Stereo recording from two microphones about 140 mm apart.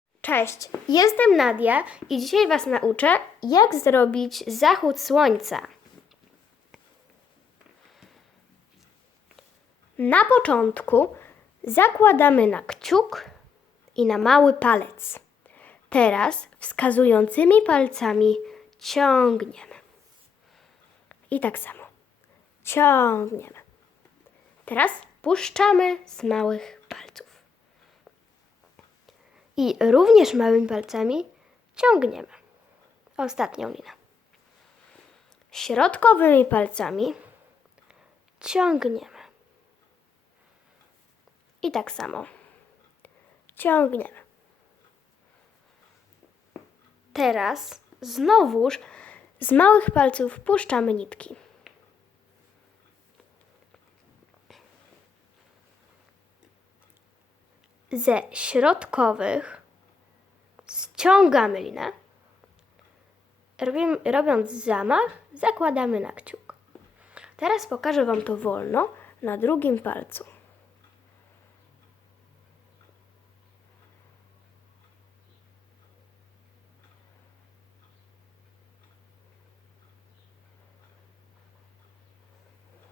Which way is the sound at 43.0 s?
15° left (ahead or behind).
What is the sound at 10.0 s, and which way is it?
A woman's voice, 10° left (ahead or behind).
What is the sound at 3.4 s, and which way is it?
Speech, 25° left (ahead or behind).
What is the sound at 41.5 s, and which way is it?
A woman's voice, 5° left (ahead or behind).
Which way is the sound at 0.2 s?
15° left (ahead or behind).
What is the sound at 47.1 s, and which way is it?
Speech, centre (ahead or behind).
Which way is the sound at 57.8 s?
5° right (ahead or behind).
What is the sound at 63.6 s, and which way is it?
A woman's voice, 5° right (ahead or behind).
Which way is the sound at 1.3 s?
Centre (ahead or behind).